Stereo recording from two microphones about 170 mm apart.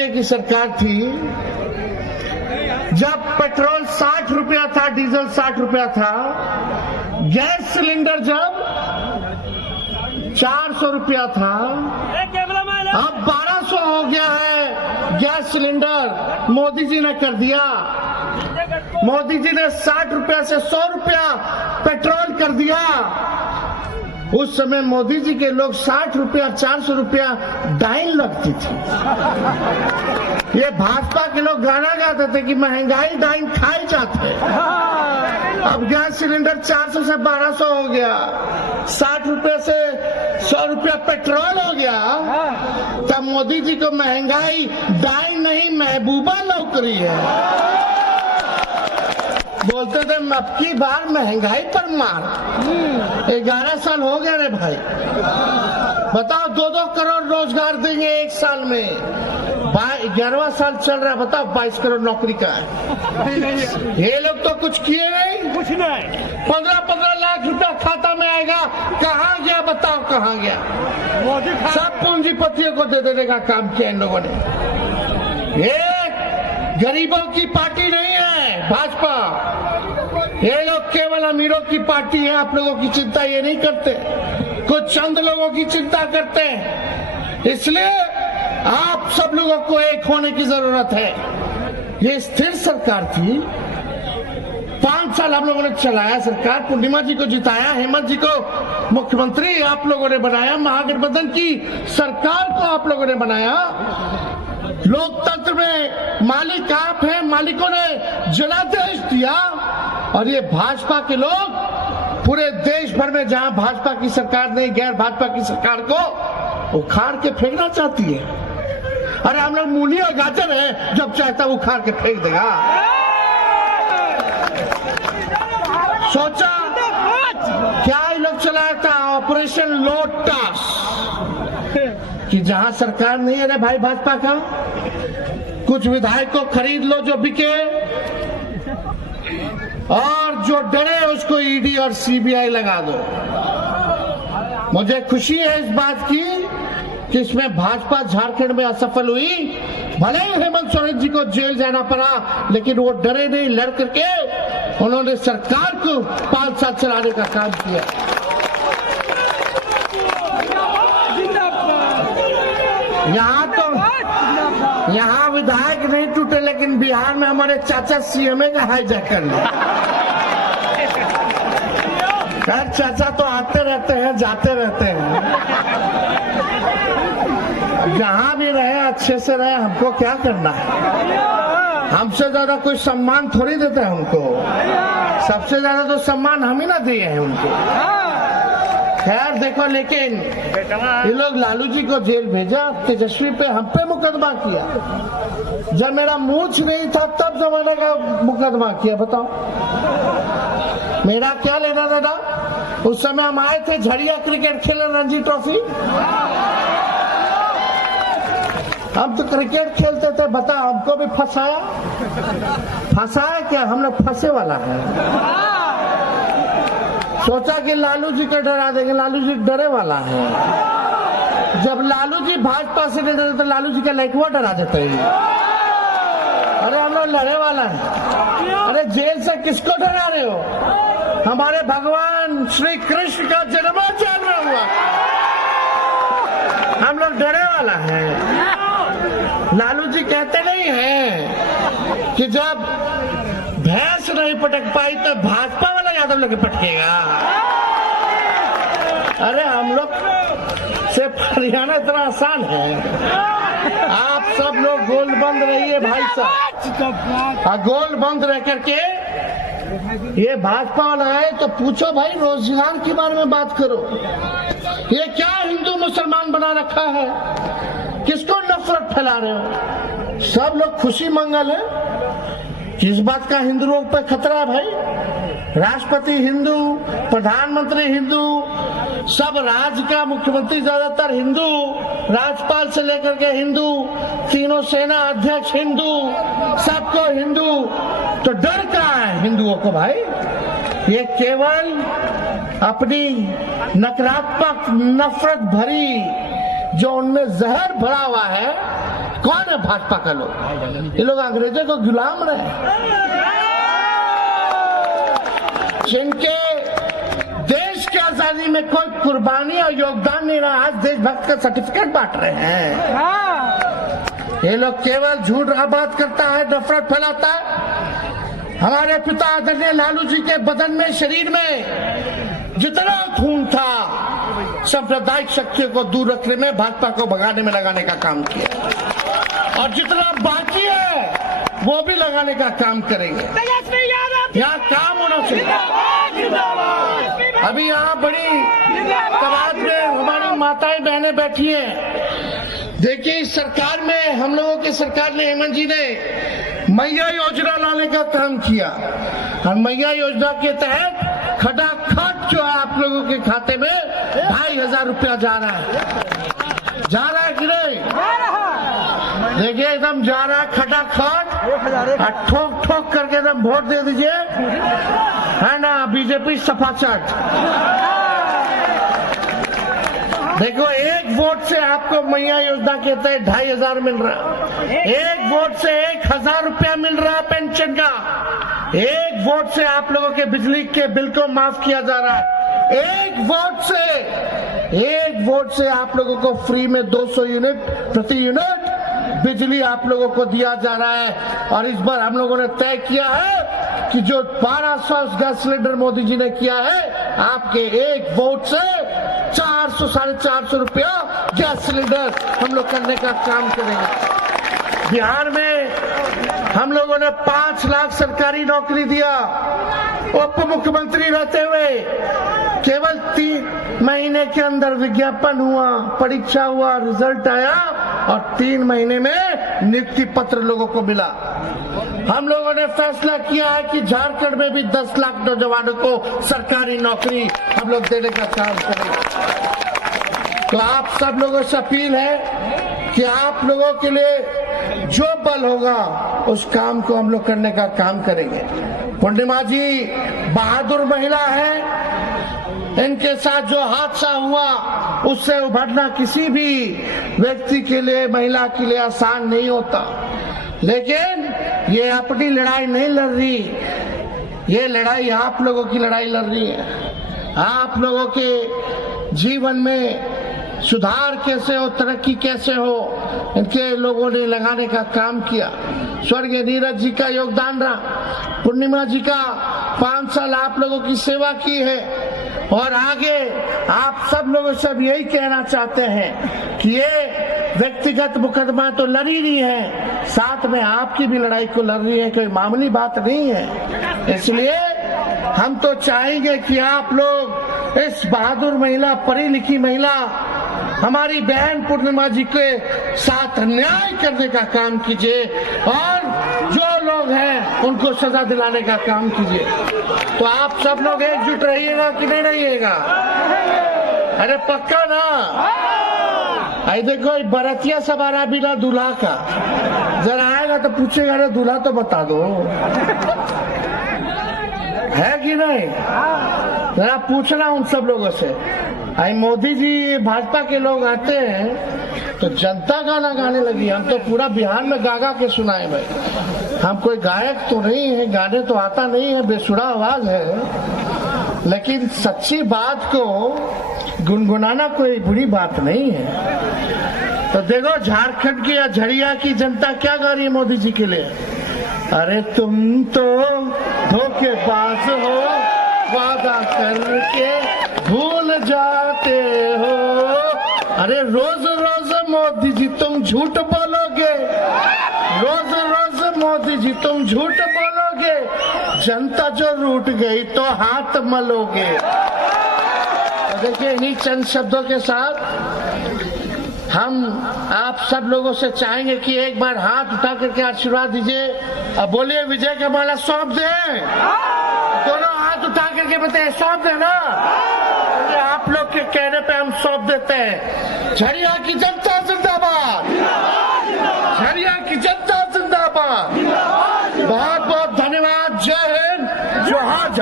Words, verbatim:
की सरकार थी, जब पेट्रोल साठ रुपया था, डीजल साठ रुपया था, गैस सिलेंडर जब चार सौ रुपया था, अब बारह सौ हो गया है गैस सिलेंडर। मोदी जी ने कर दिया, मोदी जी ने साठ रुपया से सौ रुपया पेट्रोल कर दिया। उस समय मोदी जी के लोग साठ रुपया चार सौ रुपया डाइन लगती थी। ये भाजपा के लोग गाना गाते थे कि महंगाई डाइन खाई जाते। अब गैस सिलेंडर चार सौ से बारह सौ हो गया, साठ रुपये से सौ रुपया पेट्रोल हो गया, तब मोदी जी को महंगाई डाइन नहीं महबूबा लौक रही है। बोलते थे अब की बार महंगाई पर मार। ग्यारह साल हो गए रे भाई, बताओ दो दो करोड़ रोजगार देंगे एक साल में, ग्यारहवां साल चल रहा है, बताओ बाईस करोड़ नौकरी का है। ये लोग तो कुछ किए नहीं, कुछ नहीं। पंद्रह पंद्रह लाख रुपया खाता में आएगा, कहाँ गया बताओ, कहाँ गया? सब पूंजीपतियों को दे देने का काम किया इन लोगों ने। ये गरीबों की पार्टी नहीं है भाजपा, ये लोग केवल अमीरों की पार्टी है। आप लोगों की चिंता ये नहीं करते, कुछ चंद लोगों की चिंता करते हैं। इसलिए आप सब लोगों को एक होने की जरूरत है। ये स्थिर सरकार थी, पांच साल हम लोगों ने चलाया सरकार, पूर्णिमा जी को जिताया, हेमंत जी को मुख्यमंत्री आप लोगों ने बनाया, महागठबंधन की सरकार को आप लोगों ने बनाया। लोकतंत्र में मालिक आप हैं, मालिकों ने जनादेश दिया, और ये भाजपा के लोग पूरे देश भर में जहां भाजपा की सरकार ने गैर भाजपा की सरकार को उखाड़ के फेंकना चाहती है। अरे हम लोग मूली और गाजर है, जब चाहता उखाड़ के फेंक देगा। सोचा क्या ये लोग चलाया था ऑपरेशन लोटस, कि जहां सरकार नहीं है रे भाई भाजपा का, कुछ विधायक को खरीद लो जो बिके, और जो डरे उसको ईडी और सीबीआई लगा दो। मुझे खुशी है इस बात की कि इसमें भाजपा झारखंड में असफल हुई। भले ही हेमंत सोरेन जी को जेल जाना पड़ा, लेकिन वो डरे नहीं, लड़ करके उन्होंने सरकार को पांच साल चलाने का काम किया। यहाँ तो यहाँ विधायक नहीं टूटे, लेकिन बिहार में हमारे चाचा सीएमए का हाईजैक कर लिया। खैर चाचा तो आते रहते हैं, जाते रहते हैं, जहां भी रहे अच्छे से रहे, हमको क्या करना है? हमसे ज्यादा कोई सम्मान थोड़ी देता है उनको, सबसे ज्यादा तो सम्मान हम ही ना दिए हैं उनको। खैर देखो, लेकिन ये लोग लालू जी को जेल भेजा, तेजस्वी पे हम पे मुकदमा किया। जब मेरा मूछ नहीं था तब जमाने का मुकदमा किया, बताओ मेरा क्या लेना देना? उस समय हम आए थे झड़िया क्रिकेट खेले, रणजी ट्रॉफी, हम तो क्रिकेट खेलते थे, बताओ हमको भी फंसाया। फंसाया क्या, हम लोग फंसे वाला है। सोचा कि लालू जी को डरा देंगे, लालू जी डरे वाला है। जब लालू जी भाजपा से नहीं डरे तो लालू जी का लड़कवा डरा देते हैं। अरे हम लोग लड़े वाला है। अरे जेल से किसको डरा रहे हो? हमारे भगवान श्री कृष्ण का जन्मोत्सव में हुआ, हम लोग डरे वाला है। लालू जी कहते नहीं है कि जब भैंस नहीं पटक पाई तो भाजपा वाला यादव लोग पटकेगा। अरे हम लोग से हरियाणा इतना आसान है। आप सब लोग गोल बंद रहिए भाई साहब, गोल बंद रह करके ये भाजपा वाला है तो पूछो भाई, रोजगार के बारे में बात करो। ये क्या हिंदू मुसलमान बना रखा है? किसको नफरत फैला रहे हो? सब लोग खुशी मंगल है। किस बात का हिंदुओं पर खतरा है भाई? राष्ट्रपति हिंदू, प्रधानमंत्री हिंदू, सब राज्य का मुख्यमंत्री ज्यादातर हिंदू, राज्यपाल से लेकर के हिंदू, तीनों सेना अध्यक्ष हिंदू, सबको हिंदू, तो डर क्या है हिंदुओं को भाई? ये केवल अपनी नकारात्मक नफरत भरी जो उनमें जहर भरा हुआ है कौन है भाजपा का लोग? ये लोग अंग्रेजों को गुलाम रहे। जिनके देश की आजादी में कोई कुर्बानी और योगदान नहीं रहा, आज देशभक्त का सर्टिफिकेट बांट रहे हैं। ये लोग केवल झूठ बात करता है, नफरत फैलाता है। हमारे पिता आदरणीय लालू जी के बदन में, शरीर में जितना खून था, सांप्रदायिक शक्तियों को दूर रखने में, भाजपा को भगाने में लगाने का काम किया, और जितना बाकी है वो भी लगाने का काम करेंगे। यहाँ काम होना चाहिए। अभी यहाँ बड़ी तादाद में हमारी माताएं बहनें बैठी हैं। देखिए, इस सरकार में, हम लोगों की सरकार ने, हेमंत जी ने मैया योजना लाने का काम किया, और मैया योजना के तहत खटाखट जो है आप लोगों के खाते में ढाई हजार रुपया जा रहा है। जा रहा है कि नहीं? देखिए, एकदम जा रहा है खटाखट। ठोक ठोक करके एकदम वोट दे दीजिए, है ना? बीजेपी सफाचट। देखो, एक वोट से आपको मैया योजना के तहत ढाई हजार मिल रहा है। एक वोट से एक हजार रुपया मिल रहा है पेंशन का। एक वोट से आप लोगों के बिजली के बिल को माफ किया जा रहा है। एक वोट से एक वोट से आप लोगों को फ्री में दो सौ यूनिट प्रति यूनिट बिजली आप लोगों को दिया जा रहा है। और इस बार हम लोगों ने तय किया है कि जो बारह सौ गैस सिलेंडर मोदी जी ने किया है, आपके एक वोट से चार सौ साढ़े चार सौ रुपया गैस सिलेंडर हम लोग करने का काम करेंगे। बिहार में हम लोगों ने पांच लाख सरकारी नौकरी दिया। उप मुख्यमंत्री रहते हुए केवल तीन महीने के अंदर विज्ञापन हुआ, परीक्षा हुआ, रिजल्ट आया, और तीन महीने में नियुक्ति पत्र लोगों को मिला। हम लोगों ने फैसला किया है कि झारखंड में भी दस लाख नौजवानों को सरकारी नौकरी हम लोग देने का काम करेंगे। तो आप सब लोगों से अपील है कि आप लोगों के लिए जो बल होगा उस काम को हम लोग करने का काम करेंगे। पूर्णिमा जी बहादुर महिला है, इनके साथ जो हादसा हुआ उससे उभरना किसी भी व्यक्ति के लिए, महिला के लिए आसान नहीं होता। लेकिन ये अपनी लड़ाई नहीं लड़ रही, ये लड़ाई आप लोगों की लड़ाई लड़ रही है। आप लोगों के जीवन में सुधार कैसे हो, तरक्की कैसे हो, इनके लोगों ने लगाने का काम किया। स्वर्गीय नीरज जी का योगदान रहा, पूर्णिमा जी का पांच साल आप लोगों की सेवा की है। और आगे आप सब लोगों से यही कहना चाहते हैं कि ये व्यक्तिगत मुकदमा तो लड़ ही नहीं है, साथ में आपकी भी लड़ाई को लड़ रही है, कोई मामूली बात नहीं है। इसलिए हम तो चाहेंगे कि आप लोग इस बहादुर महिला, पढ़ी लिखी महिला, हमारी बहन पूर्णिमा जी के साथ न्याय करने का काम कीजिए, और जो लोग हैं उनको सजा दिलाने का काम कीजिए। तो आप सब लोग एकजुट रहिएगा कि नहीं रहिएगा? अरे पक्का ना? आई देखो, बरतिया सब आ रहा बिना दूल्हा का, जरा आएगा तो पूछेगा, अरे दूल्हा तो बता दो, है कि नहीं? जरा पूछना उन सब लोगों से। आई मोदी जी, भाजपा के लोग आते हैं तो जनता गाना गाने लगी। हम तो पूरा बिहार में गा गा के सुनाए भाई। हम कोई गायक तो नहीं है, गाने तो आता नहीं है, बेसुरा आवाज है, लेकिन सच्ची बात को गुनगुनाना कोई बुरी बात नहीं है। तो देखो, झारखंड की या झरिया की जनता क्या गा रही है मोदी जी के लिए? अरे तुम तो धोखेबाज हो, वादा करके भूल जाते हो। अरे रोज रोज मोदी जी तुम झूठ बोलोगे, रोज रोज मोदी जी तुम झूठ बोलोगे, जनता जो रूठ गई तो हाथ मलोगे। तो देखिए, इन्हीं चंद शब्दों के साथ हम आप सब लोगों से चाहेंगे कि एक बार हाथ उठा करके आशीर्वाद दीजिए। अब बोलिए, विजय का माला सौंप दें। दोनों हाथ उठा करके बताए, सौंप देना। आप लोग के कहने पे हम सौंप देते हैं। झरिया की जनता जिंदाबाद, झरिया की जनता जिंदाबाद। बहुत बहुत धन्यवाद। जय हिंद, जोहार।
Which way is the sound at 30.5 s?
20° right (ahead or behind).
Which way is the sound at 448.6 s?
20° right (ahead or behind).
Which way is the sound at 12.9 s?
20° right (ahead or behind).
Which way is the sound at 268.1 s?
20° right (ahead or behind).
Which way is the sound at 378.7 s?
15° right (ahead or behind).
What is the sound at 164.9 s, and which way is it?
A man's voice, 20° right (ahead or behind).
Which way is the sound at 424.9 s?
20° right (ahead or behind).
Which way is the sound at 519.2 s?
15° right (ahead or behind).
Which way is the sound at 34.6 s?
25° left (ahead or behind).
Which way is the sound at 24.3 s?
20° right (ahead or behind).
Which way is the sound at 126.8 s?
50° left (ahead or behind).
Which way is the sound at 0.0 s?
20° right (ahead or behind).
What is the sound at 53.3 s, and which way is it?
A man's voice, 25° right (ahead or behind).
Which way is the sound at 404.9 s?
15° right (ahead or behind).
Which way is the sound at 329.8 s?
50° right (ahead or behind).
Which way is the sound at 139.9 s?
20° right (ahead or behind).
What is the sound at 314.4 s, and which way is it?
A man's voice, 20° right (ahead or behind).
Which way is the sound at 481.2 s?
20° right (ahead or behind).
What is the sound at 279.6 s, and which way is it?
A man's voice, 15° right (ahead or behind).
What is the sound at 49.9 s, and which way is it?
A man's voice, 15° right (ahead or behind).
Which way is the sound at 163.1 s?
20° right (ahead or behind).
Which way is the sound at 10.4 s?
20° right (ahead or behind).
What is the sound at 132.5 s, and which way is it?
A man's voice, 20° right (ahead or behind).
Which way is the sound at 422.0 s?
20° right (ahead or behind).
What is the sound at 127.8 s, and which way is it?
A man's voice, 20° right (ahead or behind).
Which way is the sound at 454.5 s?
20° right (ahead or behind).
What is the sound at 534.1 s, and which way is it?
A man's voice, 15° right (ahead or behind).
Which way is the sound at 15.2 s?
25° right (ahead or behind).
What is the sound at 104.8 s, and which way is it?
A man's voice, 20° right (ahead or behind).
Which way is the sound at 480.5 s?
40° right (ahead or behind).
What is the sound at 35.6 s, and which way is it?
A man's voice, 20° right (ahead or behind).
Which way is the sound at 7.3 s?
20° right (ahead or behind).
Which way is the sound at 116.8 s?
25° right (ahead or behind).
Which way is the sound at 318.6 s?
20° right (ahead or behind).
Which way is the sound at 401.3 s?
20° right (ahead or behind).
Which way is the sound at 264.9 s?
30° right (ahead or behind).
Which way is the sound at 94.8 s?
20° right (ahead or behind).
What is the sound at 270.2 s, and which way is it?
A man's voice, 20° right (ahead or behind).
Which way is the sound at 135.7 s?
25° right (ahead or behind).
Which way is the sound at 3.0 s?
20° right (ahead or behind).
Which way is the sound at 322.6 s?
15° right (ahead or behind).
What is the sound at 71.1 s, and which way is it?
A man's voice, 15° right (ahead or behind).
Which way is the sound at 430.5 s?
20° right (ahead or behind).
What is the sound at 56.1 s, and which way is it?
A man's voice, 20° right (ahead or behind).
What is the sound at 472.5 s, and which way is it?
A man's voice, 20° right (ahead or behind).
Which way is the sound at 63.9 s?
20° right (ahead or behind).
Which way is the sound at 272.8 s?
15° right (ahead or behind).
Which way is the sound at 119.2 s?
20° right (ahead or behind).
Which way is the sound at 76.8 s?
20° right (ahead or behind).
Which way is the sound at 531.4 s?
15° right (ahead or behind).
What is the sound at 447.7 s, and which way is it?
A man's voice, 20° right (ahead or behind).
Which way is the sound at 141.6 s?
20° right (ahead or behind).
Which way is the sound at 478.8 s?
15° right (ahead or behind).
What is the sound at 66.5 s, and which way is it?
A man's voice, 20° right (ahead or behind).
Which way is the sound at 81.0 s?
20° right (ahead or behind).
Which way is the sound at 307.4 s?
20° right (ahead or behind).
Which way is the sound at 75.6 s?
20° right (ahead or behind).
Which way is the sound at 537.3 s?
15° right (ahead or behind).